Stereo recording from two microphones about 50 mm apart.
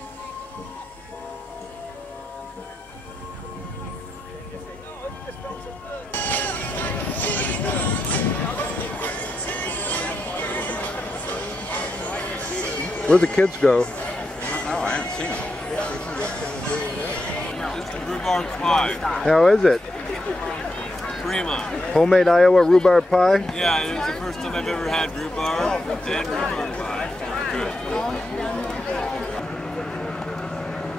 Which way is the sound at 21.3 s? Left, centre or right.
Centre.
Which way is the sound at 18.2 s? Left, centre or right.
Centre.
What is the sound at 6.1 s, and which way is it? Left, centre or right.
Music, left.